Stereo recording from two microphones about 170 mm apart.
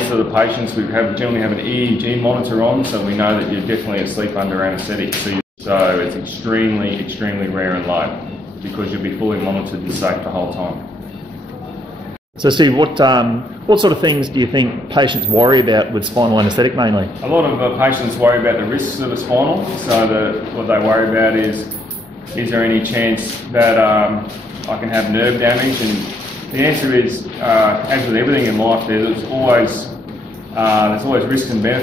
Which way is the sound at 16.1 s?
25° right (ahead or behind).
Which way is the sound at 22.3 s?
10° right (ahead or behind).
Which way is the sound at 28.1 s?
15° right (ahead or behind).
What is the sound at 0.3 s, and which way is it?
Speech, 10° right (ahead or behind).